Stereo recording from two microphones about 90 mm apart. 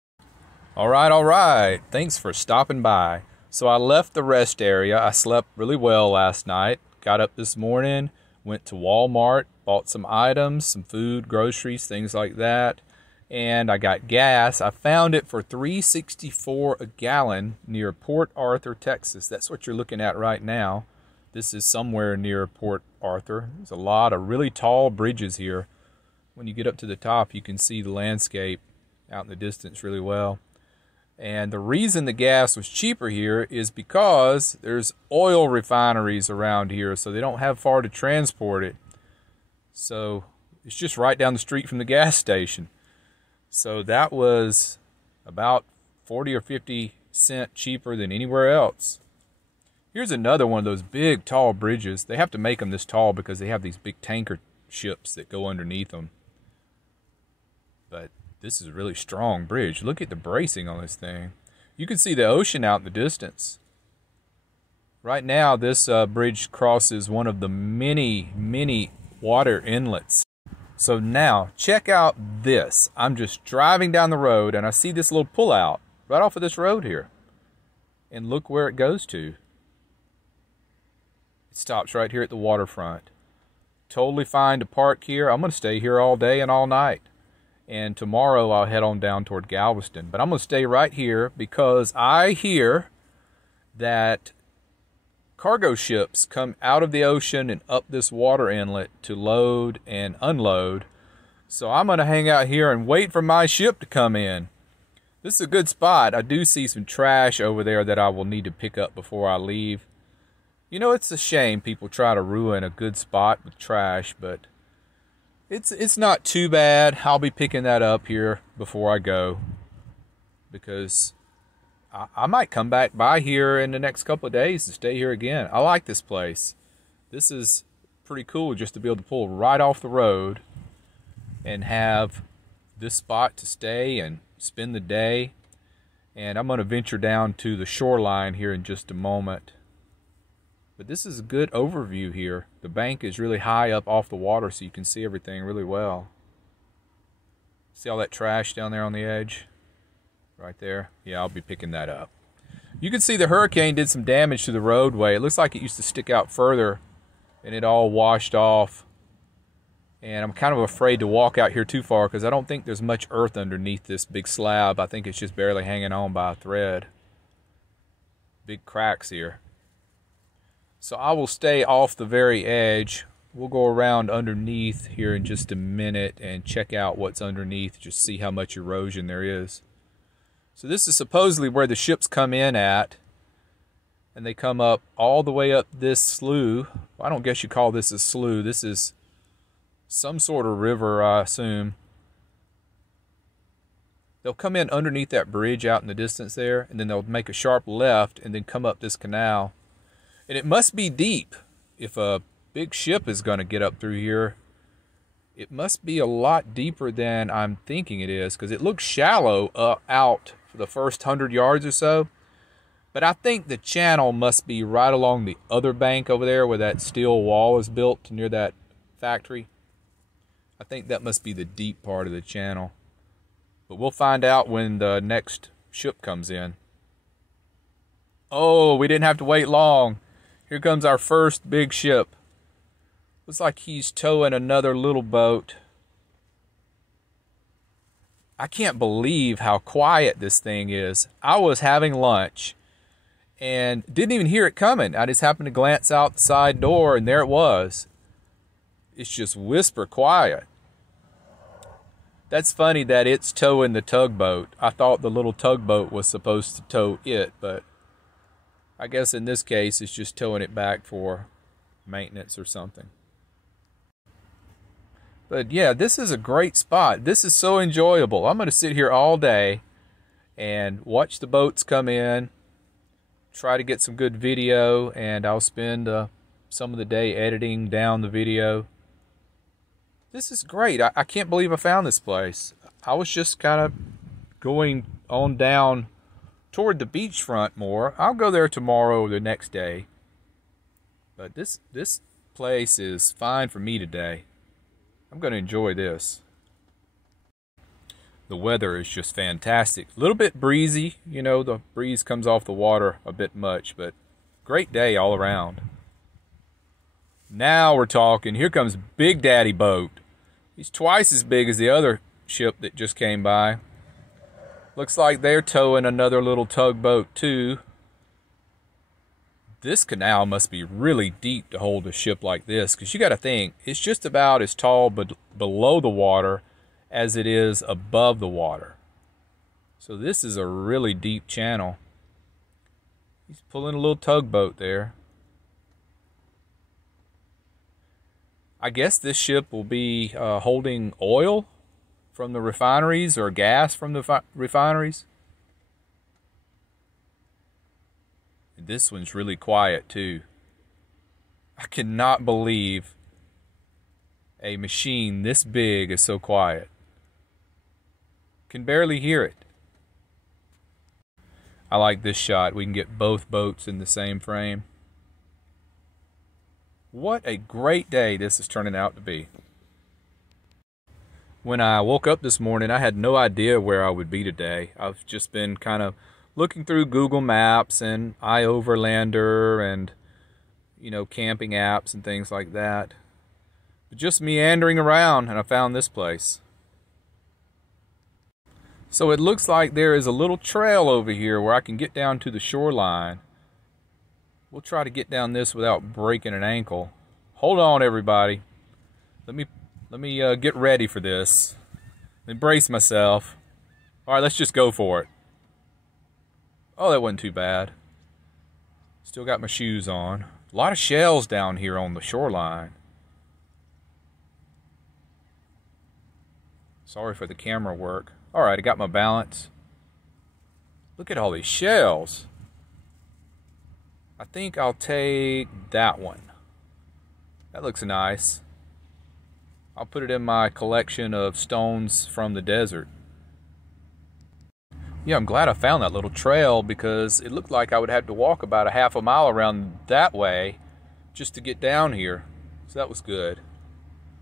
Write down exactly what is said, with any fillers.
All right, all right. Thanks for stopping by. So I left the rest area. I slept really well last night. Got up this morning, went to Walmart, bought some items, some food, groceries, things like that. And I got gas. I found it for three dollars and sixty-four cents a gallon near Port Arthur, Texas. That's what you're looking at right now. This is somewhere near Port Arthur. There's a lot of really tall bridges here. When you get up to the top, you can see the landscape out in the distance really well. And the reason the gas was cheaper here is because there's oil refineries around here, so they don't have far to transport it. So it's just right down the street from the gas station. So that was about forty or fifty cents cheaper than anywhere else. Here's another one of those big, tall bridges. They have to make them this tall because they have these big tanker ships that go underneath them. But this is a really strong bridge. Look at the bracing on this thing. You can see the ocean out in the distance. Right now, this uh, bridge crosses one of the many, many water inlets. So now, check out this. I'm just driving down the road, and I see this little pullout right off of this road here. And look where it goes to. It stops right here at the waterfront. Totally fine to park here. I'm going to stay here all day and all night. And tomorrow I'll head on down toward Galveston. But I'm going to stay right here because I hear that cargo ships come out of the ocean and up this water inlet to load and unload. So I'm going to hang out here and wait for my ship to come in. This is a good spot. I do see some trash over there that I will need to pick up before I leave. You know, it's a shame people try to ruin a good spot with trash, but It's it's not too bad. I'll be picking that up here before I go because I, I might come back by here in the next couple of days to stay here again. I like this place. This is pretty cool just to be able to pull right off the road and have this spot to stay and spend the day. And I'm going to venture down to the shoreline here in just a moment. But this is a good overview here. The bank is really high up off the water so you can see everything really well. See all that trash down there on the edge? Right there? Yeah, I'll be picking that up. You can see the hurricane did some damage to the roadway. It looks like it used to stick out further and it all washed off. And I'm kind of afraid to walk out here too far because I don't think there's much earth underneath this big slab. I think it's just barely hanging on by a thread. Big cracks here. So I will stay off the very edge. We'll go around underneath here in just a minute and check out what's underneath, just see how much erosion there is. So this is supposedly where the ships come in at. And they come up all the way up this slough. I don't guess you call this a slough. This is some sort of river, I assume. They'll come in underneath that bridge out in the distance there, and then they'll make a sharp left and then come up this canal. And it must be deep. If a big ship is going to get up through here, it must be a lot deeper than I'm thinking it is, because it looks shallow uh, out for the first hundred yards or so. But I think the channel must be right along the other bank over there where that steel wall is built near that factory. I think that must be the deep part of the channel. But we'll find out when the next ship comes in. Oh, we didn't have to wait long. Here comes our first big ship. Looks like he's towing another little boat. I can't believe how quiet this thing is. I was having lunch and didn't even hear it coming. I just happened to glance out the side door and there it was. It's just whisper quiet. That's funny that it's towing the tugboat. I thought the little tugboat was supposed to tow it, but I guess in this case it's just towing it back for maintenance or something. But yeah, this is a great spot. This is so enjoyable. I'm going to sit here all day and watch the boats come in, try to get some good video, and I'll spend uh, some of the day editing down the video. This is great. I, I can't believe I found this place. I was just kind of going on down toward the beachfront more. I'll go there tomorrow or the next day. But this, this place is fine for me today. I'm going to enjoy this. The weather is just fantastic. A little bit breezy. You know, the breeze comes off the water a bit much, but great day all around. Now we're talking. Here comes Big Daddy boat. He's twice as big as the other ship that just came by. Looks like they're towing another little tugboat too. This canal must be really deep to hold a ship like this, because you got to think, it's just about as tall be below the water as it is above the water. So this is a really deep channel. He's pulling a little tugboat there. I guess this ship will be uh, holding oil from the refineries or gas from the refineries. This one's really quiet too. I cannot believe a machine this big is so quiet. Can barely hear it. I like this shot. We can get both boats in the same frame. What a great day this is turning out to be. When I woke up this morning, I had no idea where I would be today. I've just been kind of looking through Google Maps and iOverlander and, you know, camping apps and things like that. But just meandering around, and I found this place. So it looks like there is a little trail over here where I can get down to the shoreline. We'll try to get down this without breaking an ankle. Hold on, everybody. Let me let me uh, get ready for this. Embrace myself. All right, let's just go for it. Oh, that wasn't too bad. Still got my shoes on. A lot of shells down here on the shoreline. Sorry for the camera work. All right, I got my balance. Look at all these shells. I think I'll take that one. That looks nice. I'll put it in my collection of stones from the desert. Yeah, I'm glad I found that little trail, because it looked like I would have to walk about a half a mile around that way just to get down here. So that was good.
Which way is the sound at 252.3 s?
10° left (ahead or behind).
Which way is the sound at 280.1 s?
10° left (ahead or behind).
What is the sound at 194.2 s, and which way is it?
Speech, 5° left (ahead or behind).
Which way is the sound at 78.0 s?
15° left (ahead or behind).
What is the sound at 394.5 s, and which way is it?
Speech, 10° left (ahead or behind).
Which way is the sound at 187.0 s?
5° left (ahead or behind).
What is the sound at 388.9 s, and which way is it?
Speech, 15° left (ahead or behind).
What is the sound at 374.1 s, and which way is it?
Speech, 5° left (ahead or behind).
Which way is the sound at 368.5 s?
5° left (ahead or behind).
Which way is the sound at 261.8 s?
10° left (ahead or behind).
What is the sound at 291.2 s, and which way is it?
Speech, 10° left (ahead or behind).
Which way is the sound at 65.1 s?
15° left (ahead or behind).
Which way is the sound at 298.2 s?
5° left (ahead or behind).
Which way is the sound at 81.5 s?
15° left (ahead or behind).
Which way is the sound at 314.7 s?
15° left (ahead or behind).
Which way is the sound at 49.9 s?
10° left (ahead or behind).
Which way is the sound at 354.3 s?
10° left (ahead or behind).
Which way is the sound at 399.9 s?
10° left (ahead or behind).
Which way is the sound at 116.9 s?
5° left (ahead or behind).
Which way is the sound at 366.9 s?
10° left (ahead or behind).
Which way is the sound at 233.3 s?
15° left (ahead or behind).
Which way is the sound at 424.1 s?
15° left (ahead or behind).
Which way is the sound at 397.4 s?
15° left (ahead or behind).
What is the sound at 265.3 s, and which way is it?
Speech, 15° left (ahead or behind).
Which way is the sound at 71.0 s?
20° left (ahead or behind).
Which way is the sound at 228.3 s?
10° left (ahead or behind).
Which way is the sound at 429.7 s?
5° left (ahead or behind).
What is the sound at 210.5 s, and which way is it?
Speech, 5° left (ahead or behind).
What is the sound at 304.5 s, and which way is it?
Speech, 15° left (ahead or behind).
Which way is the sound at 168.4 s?
5° left (ahead or behind).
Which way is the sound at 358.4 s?
15° left (ahead or behind).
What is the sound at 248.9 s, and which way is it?
Speech, 5° left (ahead or behind).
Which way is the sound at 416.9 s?
10° left (ahead or behind).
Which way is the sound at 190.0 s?
5° left (ahead or behind).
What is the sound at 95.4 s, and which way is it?
Speech, 10° left (ahead or behind).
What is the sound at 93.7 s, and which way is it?
Speech, 15° left (ahead or behind).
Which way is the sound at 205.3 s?
5° left (ahead or behind).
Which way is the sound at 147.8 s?
10° left (ahead or behind).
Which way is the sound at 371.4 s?
5° left (ahead or behind).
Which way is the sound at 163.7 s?
5° left (ahead or behind).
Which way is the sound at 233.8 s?
10° left (ahead or behind).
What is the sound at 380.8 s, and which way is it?
Speech, 5° left (ahead or behind).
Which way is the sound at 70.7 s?
25° left (ahead or behind).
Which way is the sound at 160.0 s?
5° left (ahead or behind).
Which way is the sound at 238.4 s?
10° left (ahead or behind).